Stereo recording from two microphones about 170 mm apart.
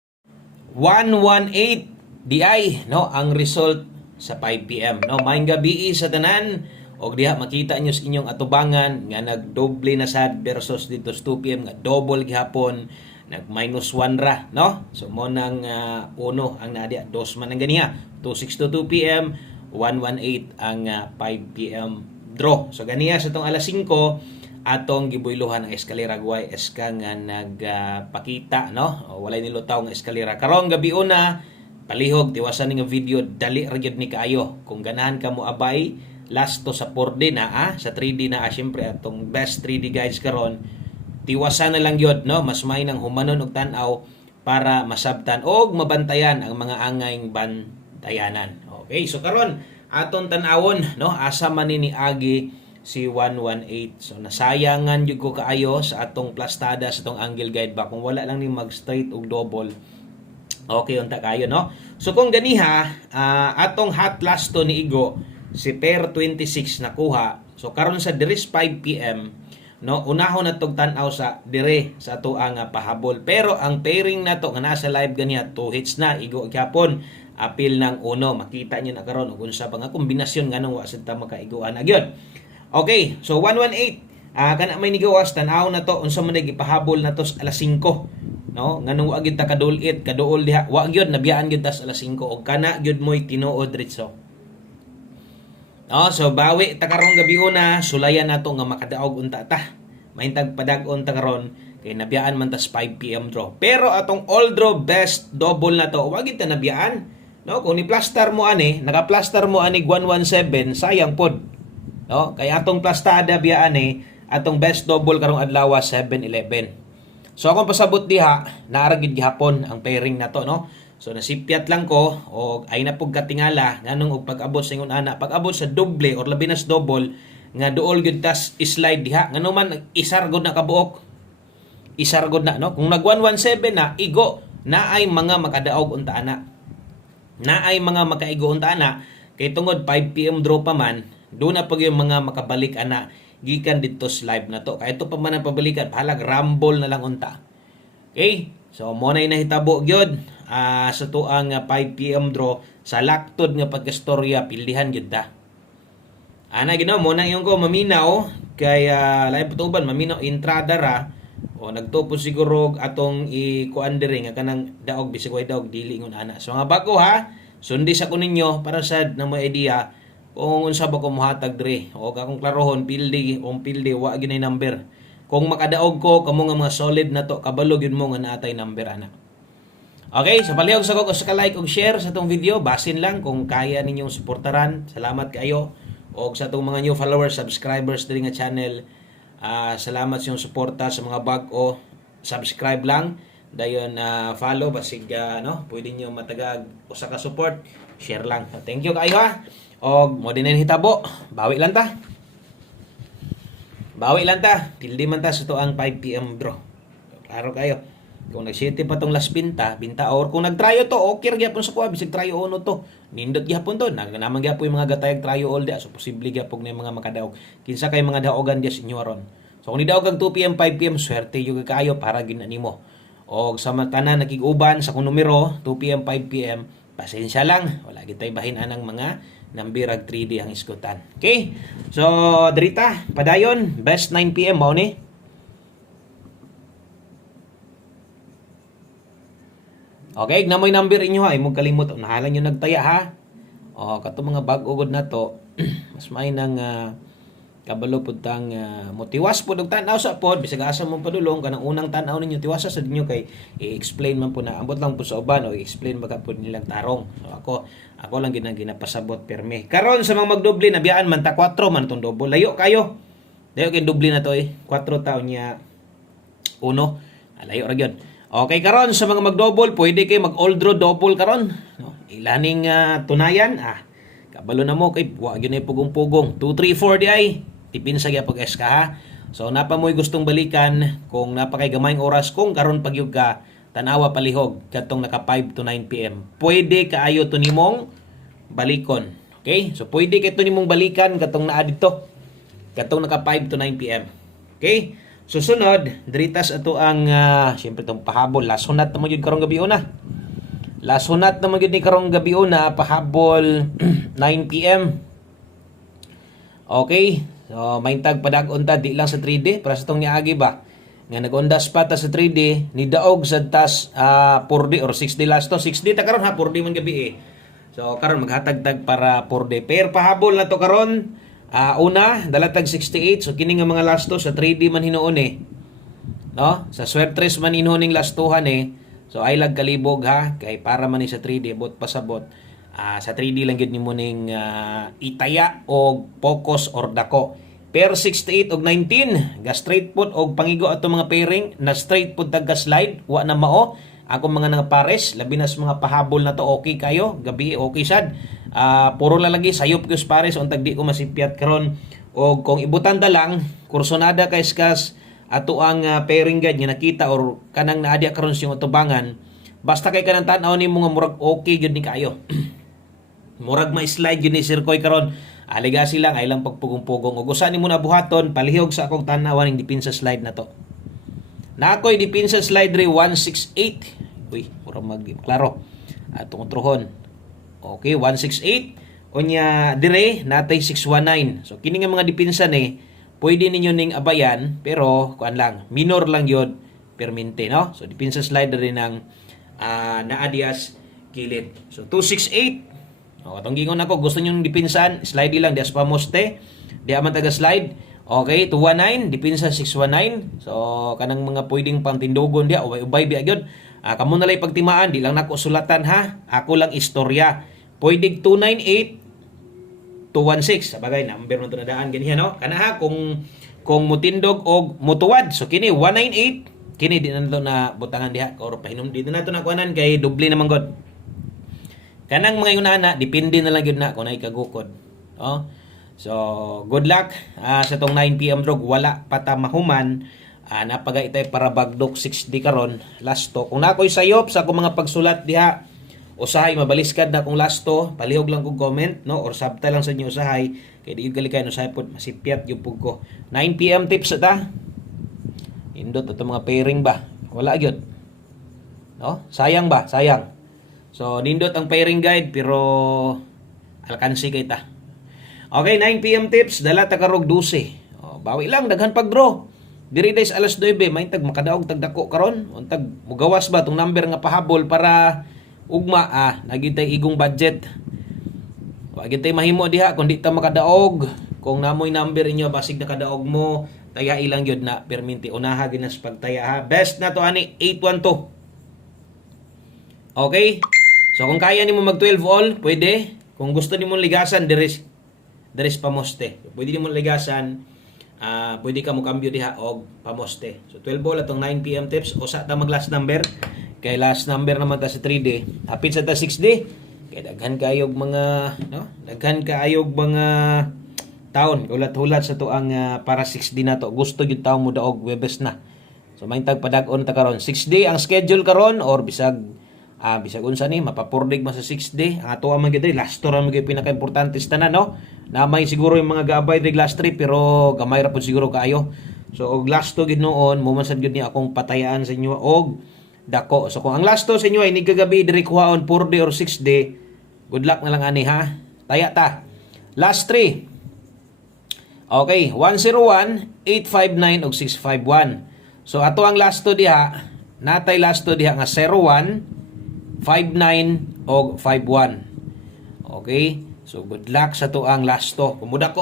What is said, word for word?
one eighteen di ay no ang result sa five p m no. Maayong gabi sa tanan, og diha makita nyo sa inyong atubangan nga nagdoble na sad versus dito sa two p m nga double gihapon, nag minus one ra no. So mo nang uh, uno ang nadia, dos man ang ganiya, two six to two p m, one eighteen ang uh, five p m draw. So ganiya sa tong alas singko atong gibuylohan ang eskalera guay eska nga nagpakita uh, no. O, walay nilutaw nga eskalera karong gabi una. Palihog tiwasan nga video, dali ra gyud ni kaayo kung ganahan ka mo abay last to sa four D na ah, sa three D na ah, syempre atong best three D guides karon tiwasan na lang gyud no, mas may nang humanon og tan-aw para masabtan og mabantayan ang mga angayng bantayanan. Okay, so karon aton tan-awon no, asa man ni agi si one eighteen. So nasayangan gyud ko kaayo sa atong plastada sa atong angle guide ba kung wala lang ni mag straight og double. Okay unta kayo no. So kung ganiha uh, atong hot last to ni Igo si pair twenty-six nakuha. So karon sa diris five p m no, unahon na tog tan-aw sa dire sa ato ang uh, pahabol. Pero ang pairing nato nga nasa live ganiha two hits na Igo gyapon apil ng uno. Makita niyo na karon ug unsa pa nga kombinasyon nganong wa sad ta makaiguan agyon. Okay, so one eighteen uh, kana may nigawas tan-aw na to unsa man gipahabol na to sa alas singko. No, nganong wa gyud ta kadulit, kaduol diha. Wa gyud nabiyaan gyud ta sa alas singko og kana gyud moy tinuod diretso. No, so bawi ta karong gabi una, sulayan nato nga makadaog unta ta. Mahintag padag-on ta karon kay nabiyaan man ta sa five p m draw. Pero atong all draw best double na to, wa gyud ta nabiyaan. No, kung ni plaster mo ani, naka-plaster mo ani one seventeen, sayang pod. No, kay atong plastada biyaan ni atong best double karong adlaw seven eleven. So akong pasabot diha, naaragid gihapon ang pairing na to no. So nasipyat lang ko og ay na pug katingala nganong og pag-abot sa ingon ana, pag-abot sa doble or labi na sa double nga duol gyud tas slide diha ngano man isar gud na kabuok. Isar gud na no. Kung nag one seventeen na Igo na ay mga makadaog unta ana. Na ay mga makaigo unta ana kay tungod five p m draw pa man, do na pag yung mga makabalik ana gikan dito sa live na to. Kaya ito pa man ang pabalikan, bahalag rumble na lang unta. Okay? So, mo na yung nahitabo gyud uh, sa tuang uh, five p m draw sa laktod nga pagkastorya, pildihan gyud ta. Ana, ginaw, mo na yung ko maminaw, kaya uh, live putuban, maminaw, intrada ra, o nagtupo siguro atong i-kuandere nga kanang daog, bisigway daog, dili ngun ana. So, nga bago ha, sundi sa ko ninyo, para sa na mo idea, kung unsa ba ko mohatag dre o akong klarohon pildi o pildi wa ginay number. Kung makadaog ko kamo nga mga solid na to, kabalo gyud mo nga naatay number ana. Okay, so palihog sa ko sa like ug share sa tong video, basin lang kung kaya ninyong suportaran. Salamat kayo og sa tong mga new followers, subscribers diri nga channel. Uh, salamat sa inyong suporta sa mga bag-o. Subscribe lang, dayon uh, follow basig uh, no, pwede niyo matagag usa ka support, share lang. Thank you kayo ha. Og mo din hitabo, bawi lang ta. Bawi lang ta, pildi man ta sa to ang five p m draw. Klaro kayo. Kung nag-city pa tong last pinta, binta or kung nag-tryo to, okay ra gyapon sa kuha bisig tryo uno to. Nindot gyapon to, nagnaman gyapon yung mga gatayag tryo all dia, so posible gyapon na mga makadaog. Kinsa kay mga daogan dia sinyo ron. So kung nidaog kag two p m five p m swerte yung kayo para ginanimo. Og sa tanan nakig-uban sa kung numero two p m five p m, pasensya lang, wala gitay bahin anang mga nambirag three D ang iskutan. Okay? So, drita, padayon, best nine p m mao ni. Okay, namoy number inyo ha, imong kalimot, nahalan nyo nagtaya ha. O, kato mga bag-ugod na to, mas may nang uh, kabalo pud tang uh, motiwas pud og tan-aw sa pod, bisag asa mong padulong kanang unang tan-aw ninyo tiwasa sa dinyo kay i-explain man po na ambot lang po sa uban o i-explain baka po nilang tarong. So ako ako lang ginang ginapasabot perme. Karon sa mga magdoble na biyaan man ta four man tong double. Layo kayo. Layo kay doble na to eh. four taon niya uno. Layo ra gyud. Okay, karon sa mga magdouble pwede kay mag-all draw double karon. No? Ilaning uh, tunayan ah. Kabalo na mo kay wa gyud na pugong-pugong. two three four di ay. Tipin sa gyapon eska ha. So napa mo'y gustong balikan kung napakay gamayng oras kung karon pagyug ka tanawa palihog kadtong naka five to nine p m. Pwede kaayo to nimong balikon. Okay? So pwede kito nimong balikan katong naa dito. Katong naka five to nine p m Okay? Susunod, diritas ato ang uh, siyempre itong pahabol. Lasunat naman yun karong gabi una. Lasunat naman yun ni karong gabi una, pahabol nine p m Okay? So, may tag padag-unta, di lang sa three D, para sa itong niagi ba? Nga nag-undas pa ta sa three D, ni daog sa tas uh, four D or six D last to. six D ta karon ha, four D man gabi eh. So, karon maghatag-tag para four D. Pero pahabol na to karon, uh, una, dalatag sixty-eight. So, kini nga mga last to sa three D man hinuon eh. No? Sa Swertres man hinuoning last tohan eh. So, ay lag kalibog ha, kay para man sa three D, bot pasabot. Uh, sa three D lang yun mo ning uh, itaya o focus or dako. Pair sixty-eight og nineteen, ga straight put og pangigo ato mga pairing, na straight put tag slide, wa na mao. Ako mga nga pares, labi nas mga pahabol na to okay kayo, gabi okay sad. Uh, puro la lagi sayop kyus pares untag di ko masipyat karon. Og kung ibutan da lang, kursonada kay skas ato ang uh, pairing gad nga nakita or kanang naadya karon siyang utubangan. Basta kay kanang tan-aw ni mga murag okay gud ni kayo. Murag ma-slide yun ni Sir Koy karon. Aligasi lang, ay lang pagpugong-pugong. Ug usa ni mo na buhaton, palihog sa akong tanawan ng dipinsa slide na to. Na ako'y dipinsa slide re one sixty-eight. Uy, murag mag klaro. Atong utrohon. Okay, one sixty-eight. Unya dire natay six nineteen. So kini nga mga dipinsa ni, pwede ninyo ning abayan, pero kuan lang, minor lang yun permente, no? So dipinsa slide re ng uh, naadias kilid. So two sixty-eight. O, itong gingon ako, gusto nyo dipinsan, slide lang, di aspa moste, di aman taga slide. Okay, two nineteen, dipinsa six nineteen. So, kanang mga pwedeng pangtindogon dia, ubay-ubay biya yun. Uh, kamu nalay pagtimaan, di lang nako sulatan ha, ako lang istorya. Pwedeng two ninety-eight, two sixteen. Sabagay, number mo ito na daan, ganyan, no? Kana ha, kung, kung mutindog o mutuwad, so kini one ninety-eight, kini di na ito na butangan diha, or pahinom dito na ito na kuanan, kay doble naman god. Kanang mga yunana, depende na lang yun na kung naikagukod. Oh? So, good luck uh, sa tong nine p m drog. Wala pata mahuman. Uh, napagaitay para bagdok six D karon. Last to. Kung nako'y sayop sa akong mga pagsulat diha, usahay, mabaliskad na kung last to, palihog lang kong comment, no? Or subtitle lang sa inyo usahay. Kaya di yung galikay, usahay po, masipyat yung pug ko. nine p m tips ata. Indot ito mga pairing ba? Wala yun. No? Sayang ba? Sayang. So, nindot ang pairing guide, pero alkansi kay ta. Okay, nine p m tips, dala takarog twelve. Oh, bawi lang, daghan pag-draw. Diri days alas nine, may tag makadaog tagdako karon. Untag mugawas ba tong number nga pahabol para ugma ah, nagitay igong budget. Wa gitay mahimo diha kun di ta makadaog. Kung namoy number inyo basig nakadaog mo, taya ilang gyud na perminti unaha ginas pagtaya ha. Best na to ani eight one two. Okay? So kung kaya nimo mag twelve all, pwede. Kung gusto nimo ligasan, deres deres pamoste. Pwede nimo ligasan, uh, pwede ka mo kambyo diha og pamoste. So twelve all atong nine p m tips, usa ta mag last number. Kay last number naman ta sa three D. Hapit sa ta six D. Kay daghan kaayog mga, no? Daghan kaayog mga taon. Ulat-ulat sa to ang uh, para six D na to. Gusto gyud tawo mo daog Webes na. So may tag padag-on ta karon. six D ang schedule karon or bisag Ah, bisag unsa ni mapapordig man sa six D. Ang ato man gid last tour man gid pinaka-importante sa tanan, no? Na may siguro yung mga gaabay dig last trip pero gamay ra pud siguro kaayo. So og last to gid noon, mo man sad gid ni akong patayaan sa inyo og dako. So kung ang last to sa inyo ay ni kagabi diri kuhaon four D or six D, good luck na lang ani ha. Taya ta. Last three. Okay, one zero one, eight five nine og six five one. So ato ang last to diha, natay last to diha nga zero one five nine o five one. Okay? So, good luck sa to ang last to. Kumuda ko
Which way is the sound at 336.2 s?
35° left (ahead or behind).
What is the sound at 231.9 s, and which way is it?
Speech, 40° left (ahead or behind).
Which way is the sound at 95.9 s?
30° left (ahead or behind).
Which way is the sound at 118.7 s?
30° left (ahead or behind).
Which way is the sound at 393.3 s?
35° left (ahead or behind).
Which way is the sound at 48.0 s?
30° left (ahead or behind).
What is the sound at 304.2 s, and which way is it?
Speech, 25° left (ahead or behind).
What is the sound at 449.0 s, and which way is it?
Speech, 25° left (ahead or behind).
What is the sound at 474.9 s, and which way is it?
Speech, 35° left (ahead or behind).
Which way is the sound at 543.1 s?
35° left (ahead or behind).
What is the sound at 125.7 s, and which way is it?
Speech, 45° left (ahead or behind).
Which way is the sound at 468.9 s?
35° left (ahead or behind).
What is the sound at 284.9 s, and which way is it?
Speech, 40° left (ahead or behind).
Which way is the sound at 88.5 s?
45° left (ahead or behind).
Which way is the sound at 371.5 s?
35° left (ahead or behind).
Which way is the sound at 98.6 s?
45° left (ahead or behind).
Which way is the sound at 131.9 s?
35° left (ahead or behind).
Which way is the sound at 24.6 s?
35° left (ahead or behind).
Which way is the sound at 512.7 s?
55° left (ahead or behind).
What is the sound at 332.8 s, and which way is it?
Speech, 35° left (ahead or behind).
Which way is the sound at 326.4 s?
35° left (ahead or behind).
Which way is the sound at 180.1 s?
30° left (ahead or behind).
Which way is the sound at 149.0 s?
35° left (ahead or behind).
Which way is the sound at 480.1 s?
40° left (ahead or behind).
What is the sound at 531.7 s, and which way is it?
Speech, 30° left (ahead or behind).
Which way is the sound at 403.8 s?
35° left (ahead or behind).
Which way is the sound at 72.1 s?
40° left (ahead or behind).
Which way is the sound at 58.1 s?
50° left (ahead or behind).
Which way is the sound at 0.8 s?
45° left (ahead or behind).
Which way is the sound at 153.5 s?
35° left (ahead or behind).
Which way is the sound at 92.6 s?
50° left (ahead or behind).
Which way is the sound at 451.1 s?
30° left (ahead or behind).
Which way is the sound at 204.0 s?
25° left (ahead or behind).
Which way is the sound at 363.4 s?
40° left (ahead or behind).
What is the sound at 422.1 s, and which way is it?
Speech, 40° left (ahead or behind).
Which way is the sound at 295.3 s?
50° left (ahead or behind).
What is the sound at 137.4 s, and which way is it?
Speech, 40° left (ahead or behind).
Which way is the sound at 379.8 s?
40° left (ahead or behind).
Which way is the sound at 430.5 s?
30° left (ahead or behind).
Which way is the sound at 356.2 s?
40° left (ahead or behind).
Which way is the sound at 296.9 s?
35° left (ahead or behind).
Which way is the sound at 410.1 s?
35° left (ahead or behind).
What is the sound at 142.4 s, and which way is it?
Speech, 30° left (ahead or behind).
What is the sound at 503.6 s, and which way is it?
Speech, 30° left (ahead or behind).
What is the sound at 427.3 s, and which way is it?
Speech, 35° left (ahead or behind).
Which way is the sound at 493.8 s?
35° left (ahead or behind).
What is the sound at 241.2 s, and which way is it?
Speech, 40° left (ahead or behind).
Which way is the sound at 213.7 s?
30° left (ahead or behind).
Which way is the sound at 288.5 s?
40° left (ahead or behind).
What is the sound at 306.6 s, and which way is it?
Speech, 25° left (ahead or behind).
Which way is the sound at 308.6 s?
25° left (ahead or behind).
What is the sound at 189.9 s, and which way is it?
A man's voice, 40° left (ahead or behind).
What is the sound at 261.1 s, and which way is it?
Speech, 40° left (ahead or behind).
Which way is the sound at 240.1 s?
25° left (ahead or behind).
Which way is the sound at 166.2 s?
35° left (ahead or behind).